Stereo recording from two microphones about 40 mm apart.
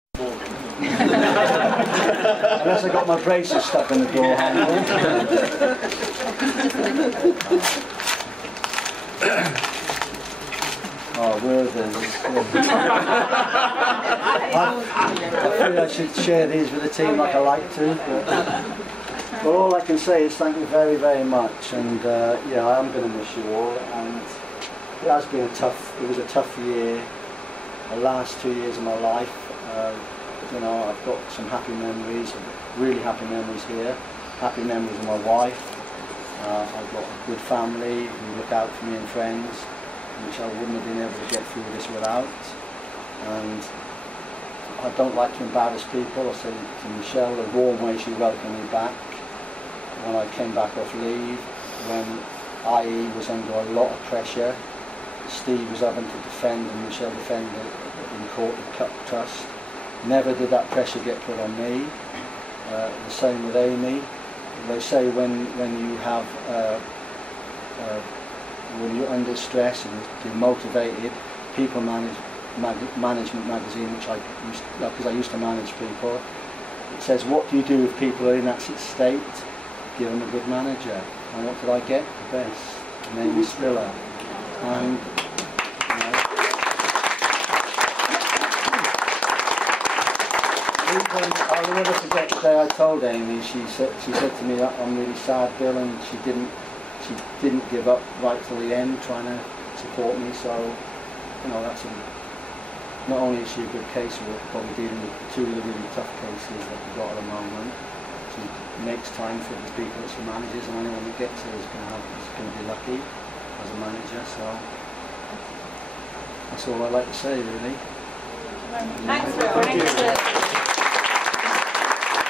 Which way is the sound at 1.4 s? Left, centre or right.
Centre.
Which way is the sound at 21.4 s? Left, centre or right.
Left.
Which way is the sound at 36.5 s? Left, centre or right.
Left.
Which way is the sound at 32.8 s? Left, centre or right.
Centre.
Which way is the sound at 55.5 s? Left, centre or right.
Centre.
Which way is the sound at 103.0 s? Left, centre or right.
Centre.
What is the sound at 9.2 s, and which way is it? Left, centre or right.
Speech, left.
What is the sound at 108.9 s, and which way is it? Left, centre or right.
Speech, centre.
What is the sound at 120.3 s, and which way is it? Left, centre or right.
Applause, right.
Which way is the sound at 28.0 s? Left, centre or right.
Centre.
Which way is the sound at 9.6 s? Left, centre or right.
Centre.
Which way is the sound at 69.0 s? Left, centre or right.
Centre.